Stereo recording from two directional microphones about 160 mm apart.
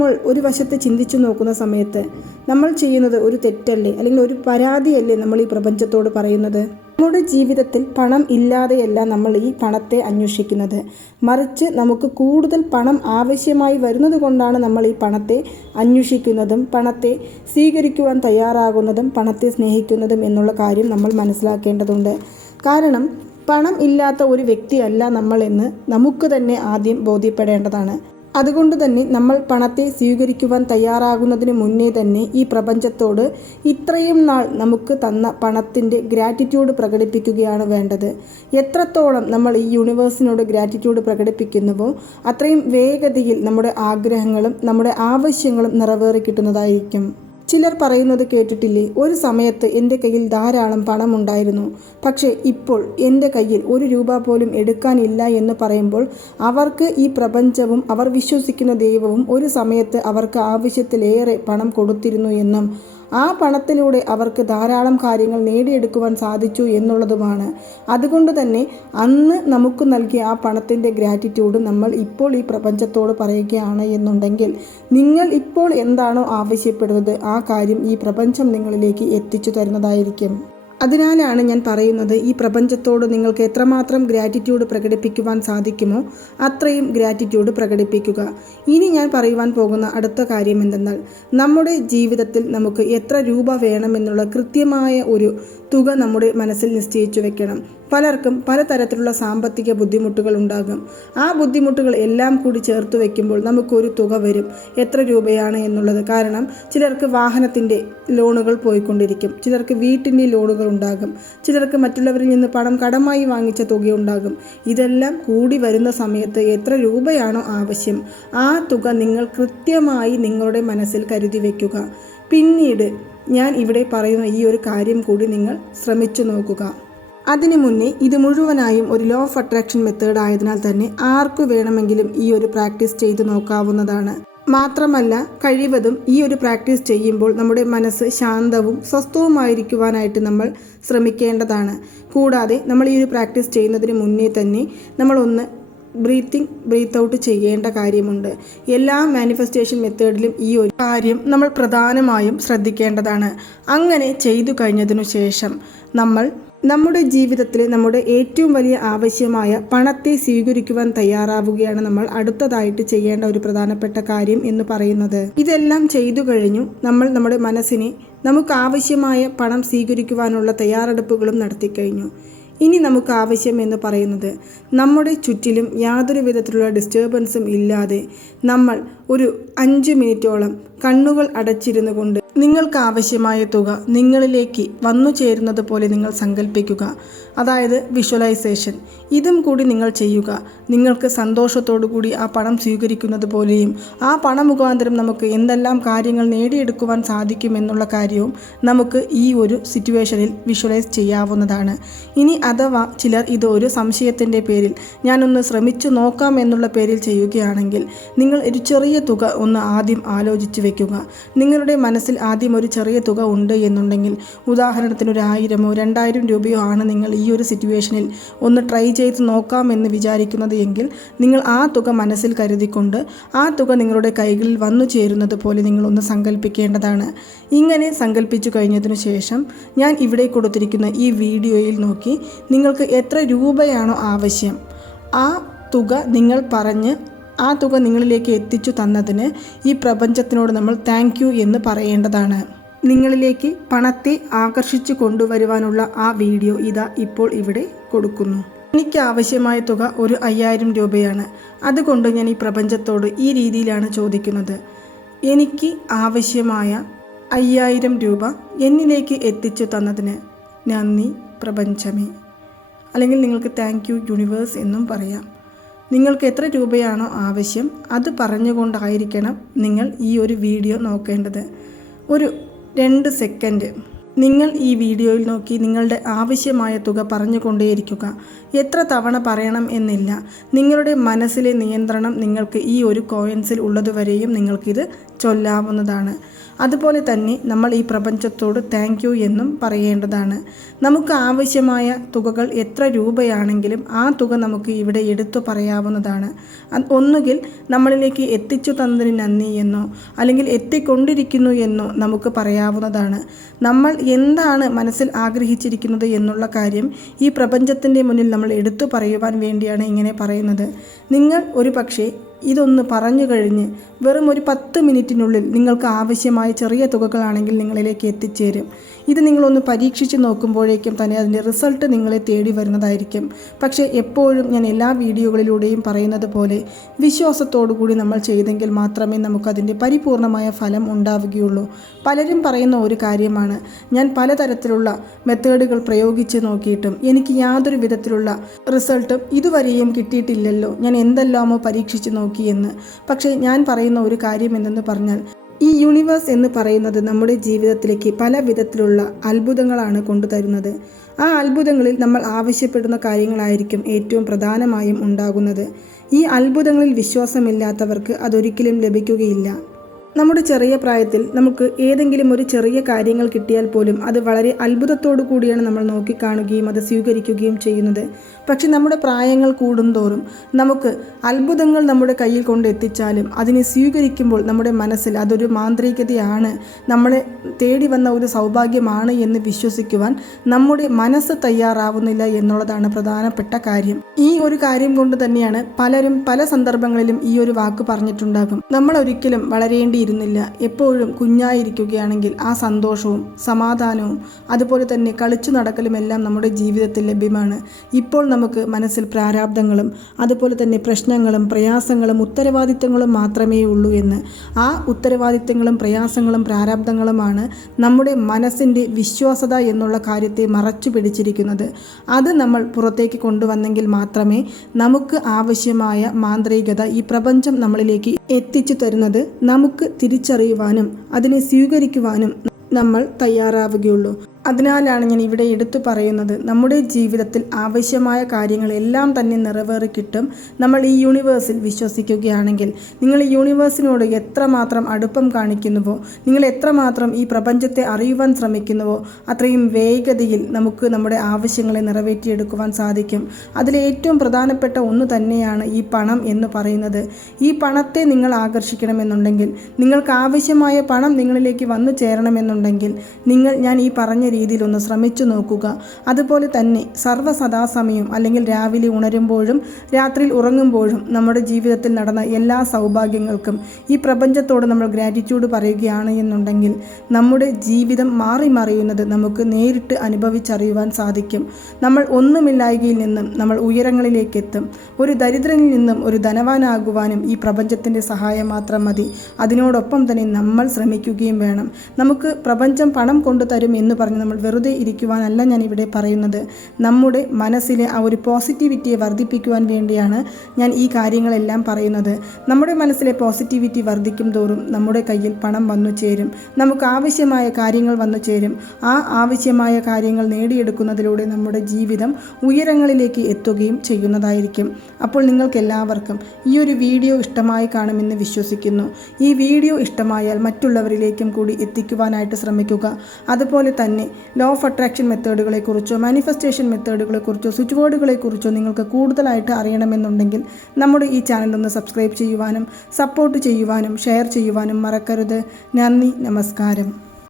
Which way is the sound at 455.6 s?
20° left (ahead or behind).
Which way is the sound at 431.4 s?
20° left (ahead or behind).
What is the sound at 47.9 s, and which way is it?
A woman's voice, 20° left (ahead or behind).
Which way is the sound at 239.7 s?
20° left (ahead or behind).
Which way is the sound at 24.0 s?
30° left (ahead or behind).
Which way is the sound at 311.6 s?
15° left (ahead or behind).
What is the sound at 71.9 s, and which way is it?
A woman's voice, 15° left (ahead or behind).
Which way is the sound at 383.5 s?
20° left (ahead or behind).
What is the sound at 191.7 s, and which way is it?
Speech, 15° left (ahead or behind).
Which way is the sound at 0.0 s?
20° left (ahead or behind).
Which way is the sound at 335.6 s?
20° left (ahead or behind).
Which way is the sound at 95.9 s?
15° left (ahead or behind).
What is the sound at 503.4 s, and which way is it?
A woman's voice, 25° left (ahead or behind).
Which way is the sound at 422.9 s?
30° left (ahead or behind).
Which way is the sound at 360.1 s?
15° left (ahead or behind).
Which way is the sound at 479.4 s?
15° left (ahead or behind).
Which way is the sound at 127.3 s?
25° left (ahead or behind).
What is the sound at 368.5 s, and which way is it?
A woman's voice, 25° left (ahead or behind).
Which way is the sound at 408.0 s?
20° left (ahead or behind).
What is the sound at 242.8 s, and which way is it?
A woman's voice, 20° left (ahead or behind).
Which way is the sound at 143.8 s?
15° left (ahead or behind).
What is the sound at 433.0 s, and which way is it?
A woman's voice, 15° left (ahead or behind).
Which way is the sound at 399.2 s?
40° left (ahead or behind).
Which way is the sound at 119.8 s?
15° left (ahead or behind).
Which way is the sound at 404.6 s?
25° left (ahead or behind).